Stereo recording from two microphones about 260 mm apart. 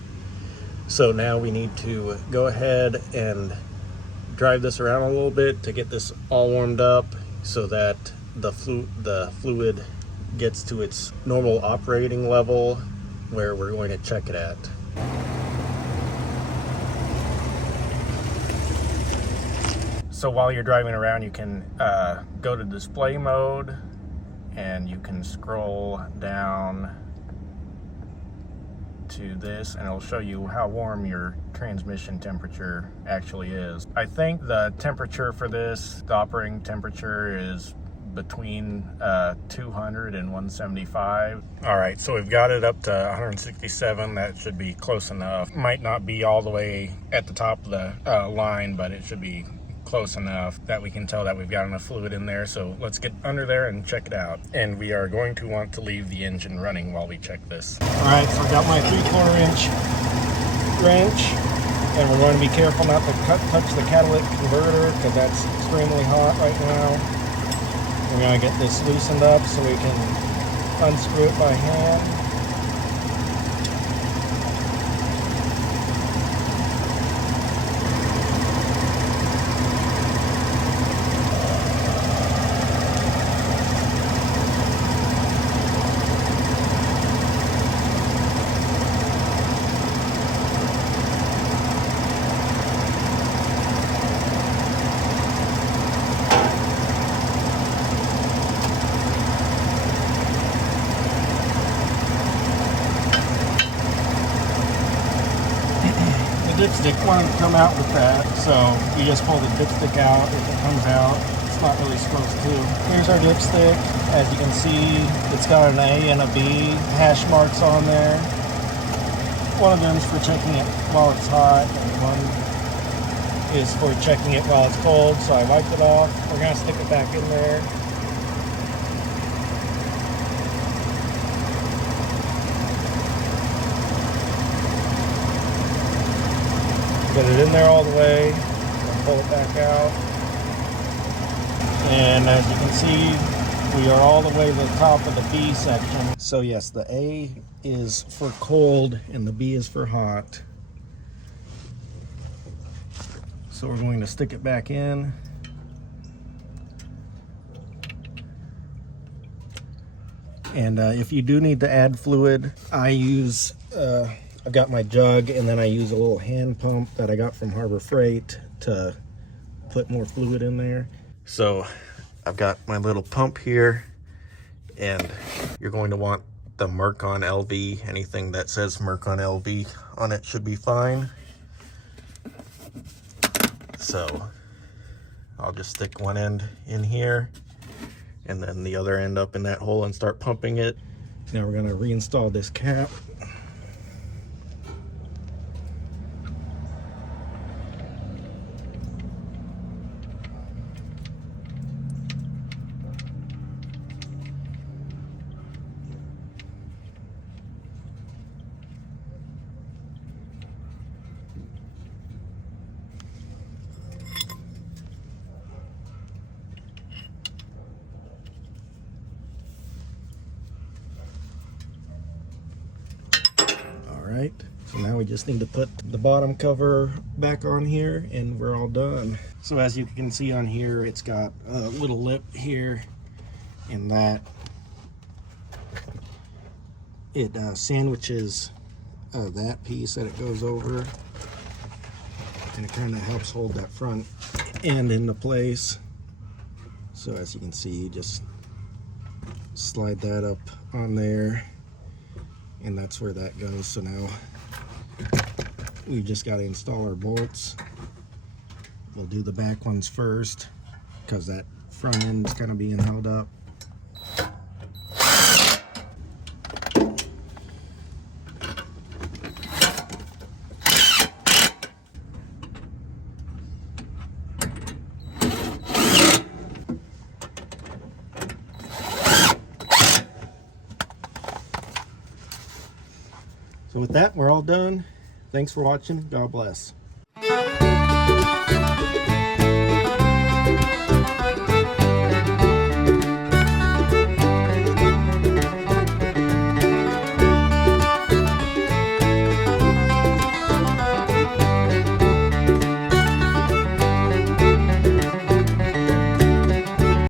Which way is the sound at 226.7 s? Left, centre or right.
Right.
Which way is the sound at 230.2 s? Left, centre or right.
Right.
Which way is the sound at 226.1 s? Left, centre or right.
Right.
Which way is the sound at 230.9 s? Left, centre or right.
Right.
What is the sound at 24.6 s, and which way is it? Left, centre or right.
Speech, centre.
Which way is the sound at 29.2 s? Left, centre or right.
Centre.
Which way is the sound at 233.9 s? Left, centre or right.
Right.